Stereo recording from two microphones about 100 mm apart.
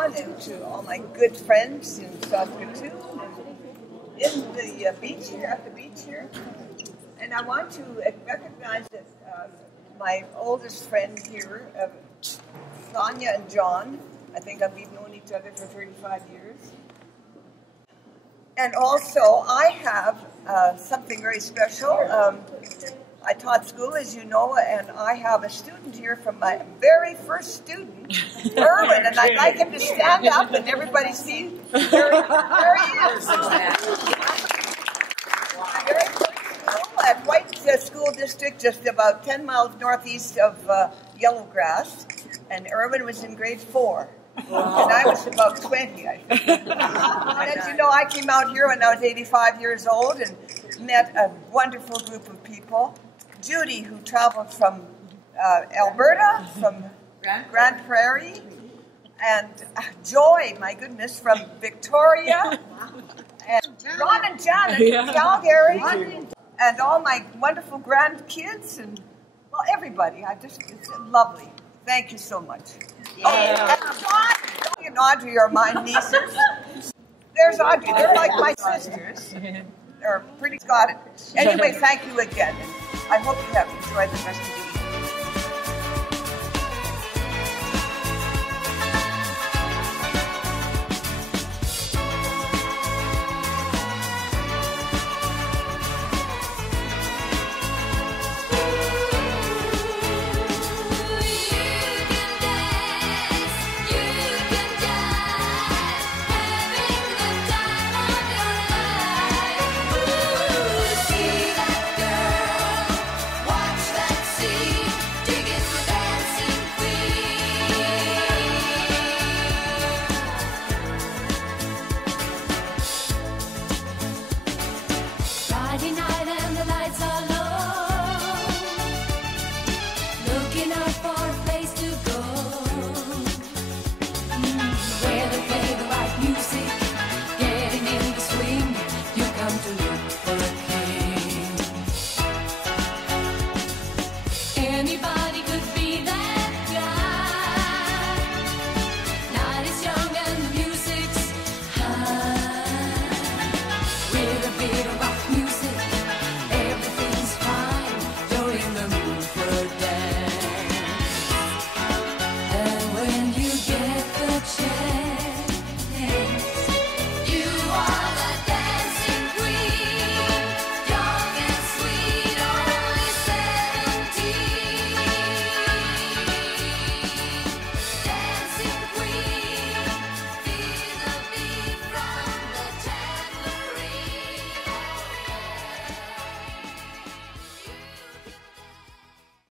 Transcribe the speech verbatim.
And to all my good friends in Saskatoon, in the uh, beach here, at the beach here. And I want to recognize that uh, my oldest friend here, uh, Sonia and John, I think we've known each other for thirty-five years. And also, I have uh, something very special. Um, I taught school, as you know, and I have a student here from my very first student, Erwin, and I'd like him to stand up and everybody see there, there he is. At White uh, School District, just about ten miles northeast of uh, Yellowgrass, and Erwin was in grade four. Wow. And I was about twenty, I think. And as you know, I came out here when I was eighty-five years old and met a wonderful group of people. Judy, who traveled from uh, Alberta, from Grand Prairie, and uh, Joy, my goodness, from Victoria, and Ron and Janet from Calgary, and all my wonderful grandkids, and, well, everybody. I just, it's lovely. Thank you so much. Yeah. Oh, and, and Audrey are my nieces. There's Audrey. They're like my sisters. They're pretty got it. Anyway, thank you again. And I hope you have enjoyed the rest of the evening.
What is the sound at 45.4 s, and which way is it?
Speech, centre (ahead or behind).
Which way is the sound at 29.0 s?
Centre (ahead or behind).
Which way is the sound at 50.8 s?
Centre (ahead or behind).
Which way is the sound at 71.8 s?
Centre (ahead or behind).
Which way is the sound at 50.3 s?
60° right (ahead or behind).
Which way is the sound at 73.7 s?
5° left (ahead or behind).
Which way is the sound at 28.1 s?
65° right (ahead or behind).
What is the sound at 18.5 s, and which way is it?
A woman's voice, centre (ahead or behind).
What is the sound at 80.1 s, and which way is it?
Speech, 5° left (ahead or behind).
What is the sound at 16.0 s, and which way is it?
A woman's voice, 15° left (ahead or behind).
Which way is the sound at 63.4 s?
5° left (ahead or behind).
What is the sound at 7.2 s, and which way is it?
A woman's voice, 10° left (ahead or behind).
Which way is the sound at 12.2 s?
35° right (ahead or behind).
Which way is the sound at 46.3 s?
65° right (ahead or behind).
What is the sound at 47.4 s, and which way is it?
A woman's voice, centre (ahead or behind).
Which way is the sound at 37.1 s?
Centre (ahead or behind).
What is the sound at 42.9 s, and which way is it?
Speech, centre (ahead or behind).